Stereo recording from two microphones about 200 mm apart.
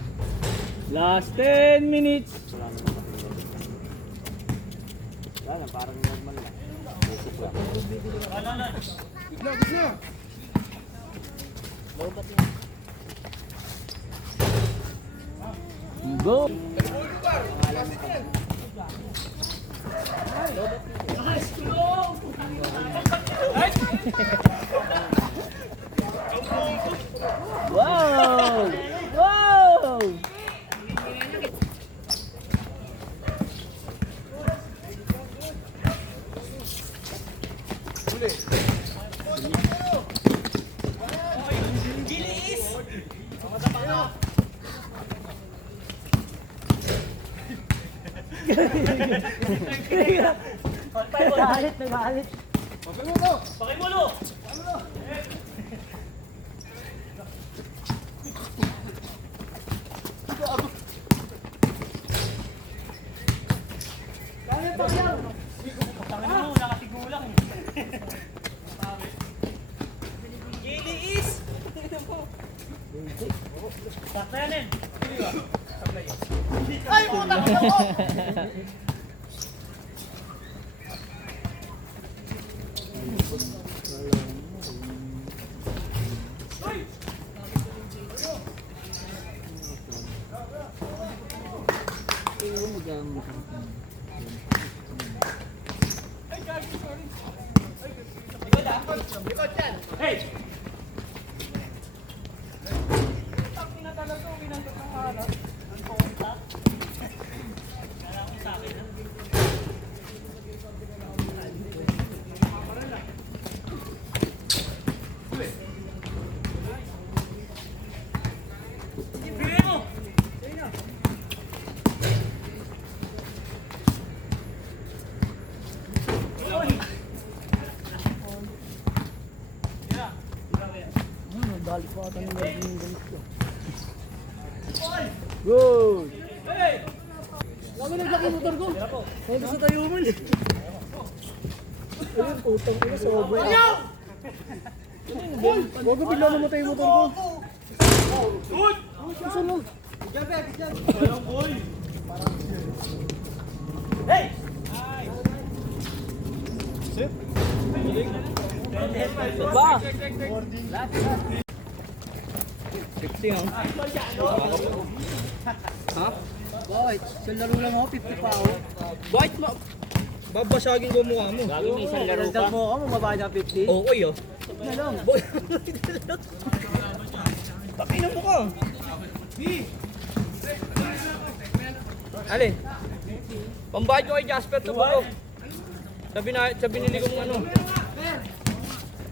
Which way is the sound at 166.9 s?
50° right (ahead or behind).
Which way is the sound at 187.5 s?
25° left (ahead or behind).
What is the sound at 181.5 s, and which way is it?
Clip-clop, 5° left (ahead or behind).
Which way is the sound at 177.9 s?
35° left (ahead or behind).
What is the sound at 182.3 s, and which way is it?
Speech, centre (ahead or behind).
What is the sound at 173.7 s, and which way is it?
Speech, 55° left (ahead or behind).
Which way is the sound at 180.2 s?
15° left (ahead or behind).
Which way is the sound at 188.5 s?
Centre (ahead or behind).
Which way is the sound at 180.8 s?
10° left (ahead or behind).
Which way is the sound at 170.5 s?
55° left (ahead or behind).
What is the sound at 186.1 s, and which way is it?
Speech, centre (ahead or behind).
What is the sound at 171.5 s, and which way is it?
Speech, 30° left (ahead or behind).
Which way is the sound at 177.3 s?
10° left (ahead or behind).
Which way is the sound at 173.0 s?
Centre (ahead or behind).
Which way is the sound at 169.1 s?
45° left (ahead or behind).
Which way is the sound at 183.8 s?
Centre (ahead or behind).